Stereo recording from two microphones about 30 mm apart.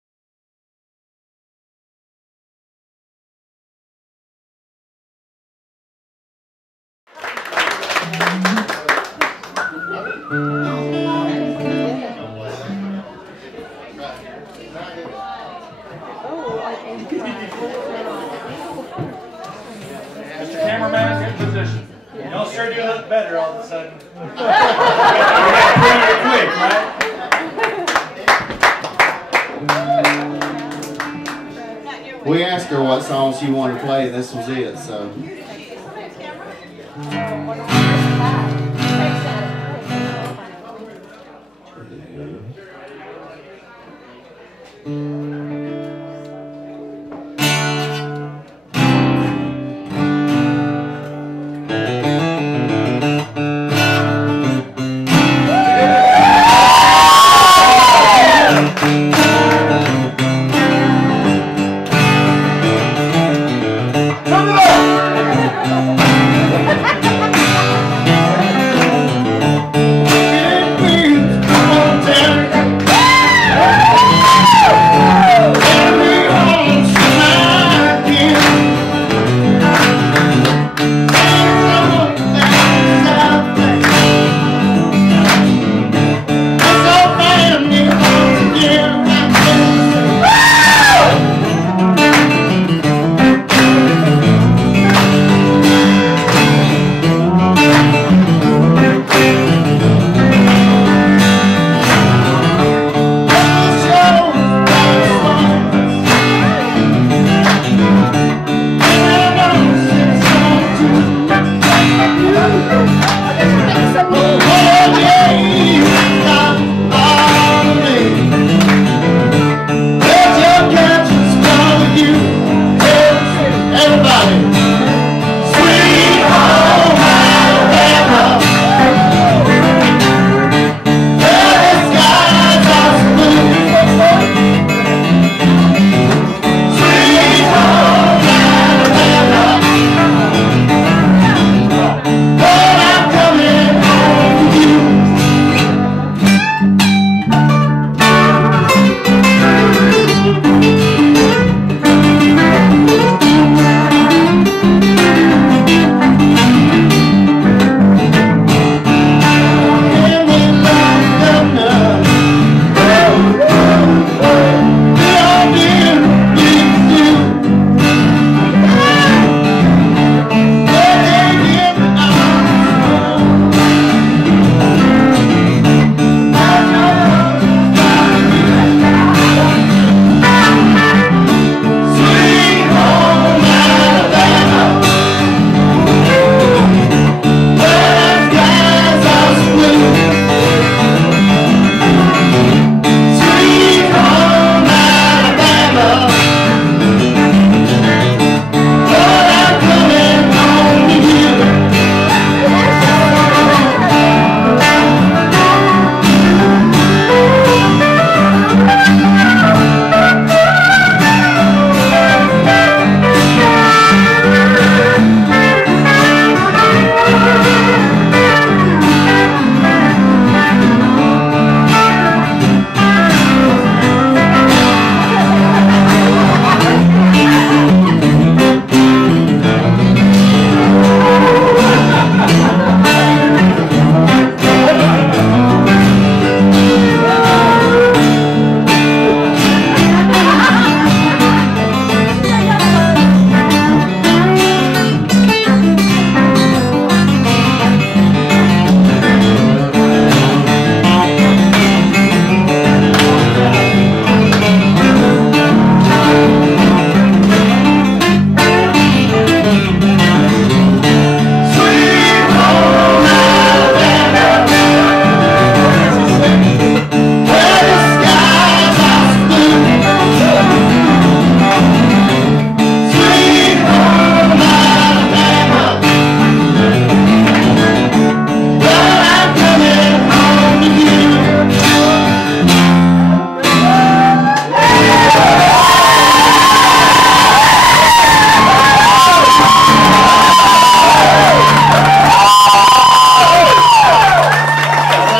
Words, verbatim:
Mister Cameraman, good position. Y'all sure do look better all of a sudden. You got to bring it quick, right? We asked her what songs she wanted to play, and this was it, so.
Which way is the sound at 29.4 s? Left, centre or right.
Centre.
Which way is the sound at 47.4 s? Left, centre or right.
Centre.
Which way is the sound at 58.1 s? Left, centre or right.
Centre.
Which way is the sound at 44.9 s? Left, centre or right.
Centre.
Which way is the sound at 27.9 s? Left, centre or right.
Centre.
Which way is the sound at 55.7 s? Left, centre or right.
Centre.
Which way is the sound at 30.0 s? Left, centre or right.
Centre.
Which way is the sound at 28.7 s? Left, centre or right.
Right.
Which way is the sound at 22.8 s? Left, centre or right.
Centre.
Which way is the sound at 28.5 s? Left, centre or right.
Centre.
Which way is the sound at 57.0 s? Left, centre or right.
Centre.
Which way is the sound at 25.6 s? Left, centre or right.
Centre.